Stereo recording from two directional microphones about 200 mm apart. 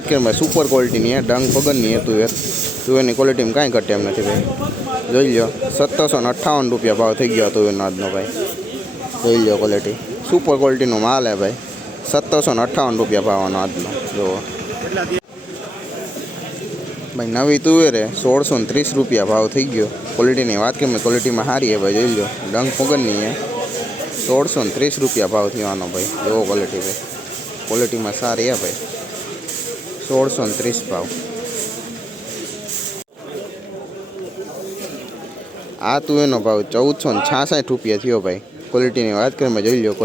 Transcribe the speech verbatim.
કે ભાઈ સુપર ક્વોલિટીની હે, ડંગ પગનની હતું યાર, તુવેરની ક્વોલિટીમાં કાંઈ ઘટે એમ નથી ભાઈ. જોઈ લો સત્તરસો ને અઠ્ઠાવન રૂપિયા ભાવ થઈ ગયો તુવેરનો આજનો ભાઈ. જોઈ લો ક્વોલિટી, સુપર ક્વોલિટીનો માલ હે ભાઈ. સત્તરસો ને અઠ્ઠાવન રૂપિયા ભાવનો આજનો. જુઓ ભાઈ નવી તુવેરે સોળસો ને ત્રીસ રૂપિયા ભાવ થઈ ગયો. ક્વોલિટીની વાત કરીએ ક્વોલિટીમાં સારી હે ભાઈ. જોઈ લો ડંગ પગનની હે, સોળસો ને ત્રીસ રૂપિયા ભાવ થવાનો ભાઈ. જુઓ ક્વોલિટી ભાઈ, ક્વોલિટીમાં સારી હે ભાઈ. સોળસો ને ત્રીસ ભાવ. આ તુવેરનો ભાવ ચૌદસો ને છાસઠ રૂપિયા થયો ભાઈ. ક્વોલિટીની વાત કરીએ જોઈ લો.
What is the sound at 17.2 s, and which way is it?
Speech, 5° left (ahead or behind).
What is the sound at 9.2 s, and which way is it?
Speech, 20° left (ahead or behind).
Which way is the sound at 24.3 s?
5° left (ahead or behind).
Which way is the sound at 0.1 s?
10° left (ahead or behind).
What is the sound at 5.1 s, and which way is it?
Speech, 10° left (ahead or behind).